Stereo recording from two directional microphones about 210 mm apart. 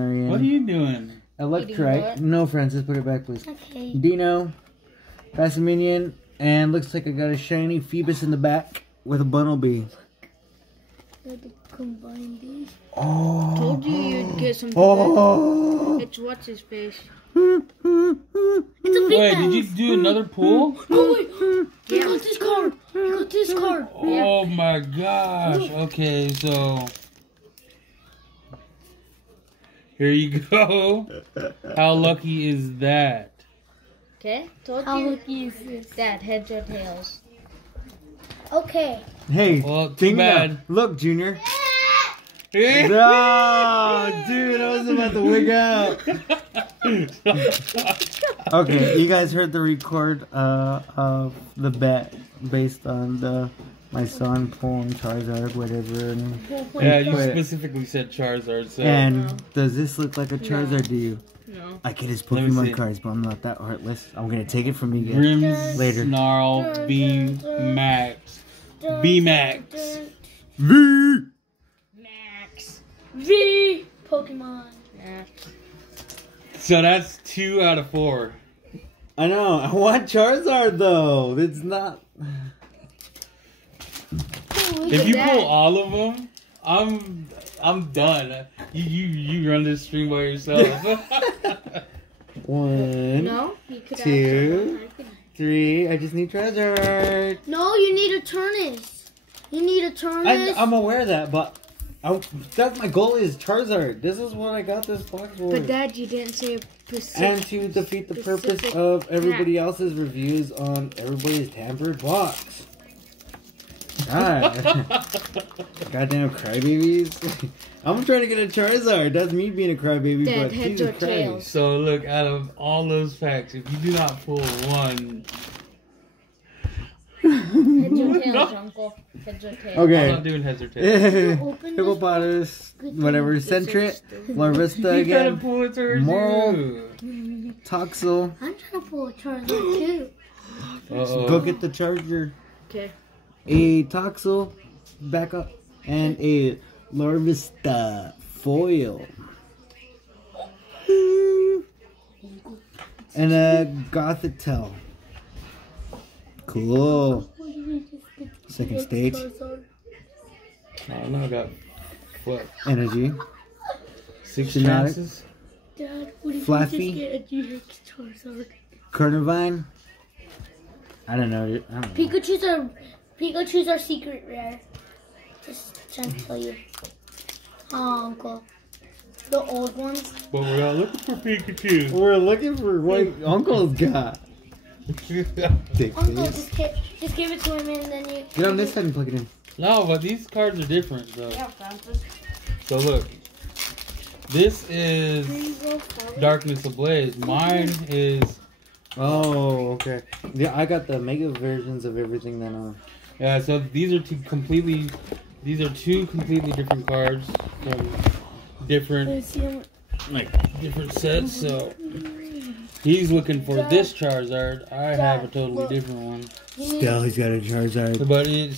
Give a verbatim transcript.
What are you doing? Electrike. No, Francis, put it back, please. Okay. Dino, Passimian, and looks like I got a shiny Phoebus in the back with a Bunnelby. Combine these. Oh. Told you you'd get something. Oh. It's what's his face. It's a big Wait, did you do another pull? No, wait. He got this card. He got this card. Oh yeah. My gosh. Okay, so here you go. How lucky is that? Okay, told How you. How lucky is this? That heads or tails. Okay. Hey, well, too bad. Look, Junior. No, dude, I was about to wig out. Okay, you guys heard the record uh, of the bet based on the my son pulling Charizard, whatever. And yeah, you specifically said Charizard. So. And does this look like a Charizard no. to you? No. I get his Pokemon cards, but I'm not that heartless. I'm gonna take it from you guys Grims, later. Snarl, B Max, B Max, V Max, V Pokemon. Max. So that's two out of four. I know. I want Charizard though. It's not. If you pull all of them, I'm I'm done. You you you run this stream by yourself. One, no, you could two, three. I just need Charizard. No, you need a Turnus. You need a Turnus. I'm aware of that, but I, that's my goal is Charizard. This is what I got this box for. But Dad, you didn't say a specific. And to defeat the purpose of everybody else's reviews on everybody's tampered box. God. Goddamn crybabies. I'm trying to get a Charizard. That's me being a crybaby, Dad, but he's a crybaby. So look, out of all those packs, if you do not pull one. Heads or tails, Uncle. Heads or tails. Okay. I'm not doing heads or tails. Hippopotamus, whatever. Sentret, Larvesta again. Moral, Toxel. I'm trying to pull a Charizard too. Uh-oh. Go get the Charger. Okay. A Toxel, back up, and a Larvesta foil. And a Gothitelle. Cool. Second stage. I now got what? Energy. Six chances. Dad, what if Fluffy. You just get a G X Charizard? Carnivine. I don't know. I don't know. Pikachu's are Pikachu's are secret rare. Just trying to tell you. Oh, Uncle. The old ones. But we're not looking for Pikachu. We're looking for what Uncle's got. Uncle, just, just give it to him and then you... Get on this side and plug it in. No, but these cards are different, though. Yeah, Francis. So look. This is Darkness Ablaze. Mine is... Oh, okay. Yeah, I got the mega versions of everything then on. Yeah, so these are two completely... These are two completely different cards from different... Like, different sets, so... He's looking for this Charizard. I have a totally different one. Still, he's got a Charizard. But it's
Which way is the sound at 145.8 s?
30° left (ahead or behind).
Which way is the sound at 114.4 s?
40° right (ahead or behind).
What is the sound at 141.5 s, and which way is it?
Speech, 30° left (ahead or behind).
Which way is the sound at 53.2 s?
15° left (ahead or behind).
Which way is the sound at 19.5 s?
35° right (ahead or behind).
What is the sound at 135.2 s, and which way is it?
Speech, 40° right (ahead or behind).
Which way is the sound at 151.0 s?
30° left (ahead or behind).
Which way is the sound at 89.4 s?
45° right (ahead or behind).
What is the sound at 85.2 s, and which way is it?
Speech, 40° right (ahead or behind).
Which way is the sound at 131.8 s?
25° left (ahead or behind).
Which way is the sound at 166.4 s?
30° left (ahead or behind).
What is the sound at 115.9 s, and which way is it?
Speech, 30° left (ahead or behind).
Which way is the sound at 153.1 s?
30° left (ahead or behind).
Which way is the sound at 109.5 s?
30° left (ahead or behind).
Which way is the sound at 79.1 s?
35° left (ahead or behind).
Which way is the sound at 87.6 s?
45° right (ahead or behind).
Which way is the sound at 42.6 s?
40° right (ahead or behind).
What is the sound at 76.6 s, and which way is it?
Speech, 35° right (ahead or behind).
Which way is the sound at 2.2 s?
20° left (ahead or behind).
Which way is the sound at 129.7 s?
45° right (ahead or behind).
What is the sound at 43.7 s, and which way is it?
Speech, 30° left (ahead or behind).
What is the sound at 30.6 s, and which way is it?
Speech, 45° right (ahead or behind).